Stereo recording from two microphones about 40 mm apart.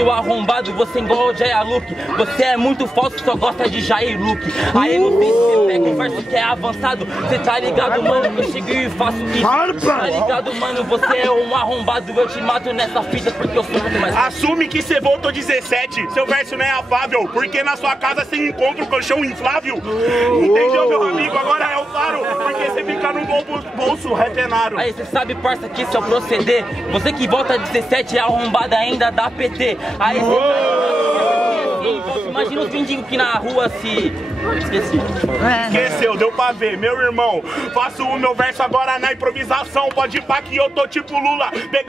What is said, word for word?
O arrombado, você igual o Jaya Luke. Você é muito falso, só gosta de Jair Luke. Aí no Face você pega um verso que é avançado. Você tá ligado, mano, eu chego e faço isso. Tá ligado, mano, você é um arrombado. Eu te mato nessa fita porque eu sou muito mais. Assume que você voltou dezessete. Seu verso não é afável, porque na sua casa você encontra um colchão inflável. Entendeu, meu amigo? Agora é o faro, porque você fica no bolso retenado. Aí você sabe, parça, que esse é o proceder. Você que volta dezessete é arrombada ainda da P T. Aí você imagina os mendigos que na rua se... Esqueci. Esqueceu, deu pra ver, meu irmão. Faço o meu verso agora na improvisação. Pode ir pra que eu tô tipo Lula.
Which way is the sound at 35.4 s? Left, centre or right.
Left.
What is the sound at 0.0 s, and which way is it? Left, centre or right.
Speech, centre.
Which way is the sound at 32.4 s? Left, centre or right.
Centre.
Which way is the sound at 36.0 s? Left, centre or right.
Centre.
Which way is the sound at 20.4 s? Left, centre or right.
Centre.